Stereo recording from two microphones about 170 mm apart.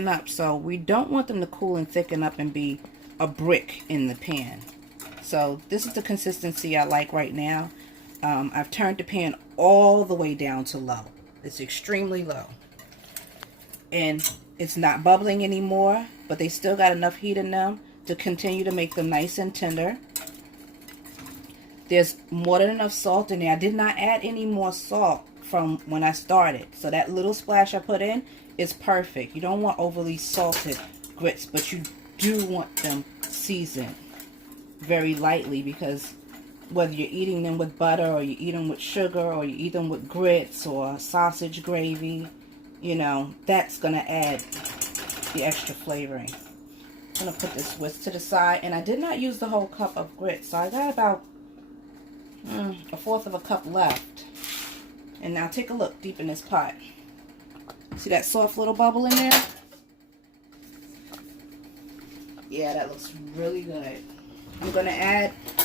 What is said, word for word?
up. So we don't want them to cool and thicken up and be a brick in the pan. So this is the consistency I like right now. Um, I've turned the pan all the way down to low. It's extremely low. And it's not bubbling anymore, but they still got enough heat in them to continue to make them nice and tender. There's more than enough salt in there. I did not add any more salt from when I started. So that little splash I put in is perfect. You don't want overly salted grits, but you do want them seasoned very lightly, because whether you're eating them with butter or you eat them with sugar or you eat them with grits or sausage gravy, you know, that's going to add the extra flavoring. I'm going to put this whisk to the side, and I did not use the whole cup of grits, so I got about mm, a fourth of a cup left. And now take a look deep in this pot. See that soft little bubble in there? Yeah, that looks really good. I'm going to add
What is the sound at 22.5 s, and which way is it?
Speech, 50° right (ahead or behind).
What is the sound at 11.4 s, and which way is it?
Speech, 90° right.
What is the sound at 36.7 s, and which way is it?
Speech, 40° right (ahead or behind).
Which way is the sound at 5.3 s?
50° right (ahead or behind).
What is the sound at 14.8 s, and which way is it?
Speech, 70° right (ahead or behind).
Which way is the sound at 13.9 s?
90° right.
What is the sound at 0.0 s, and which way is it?
Speech, 50° right (ahead or behind).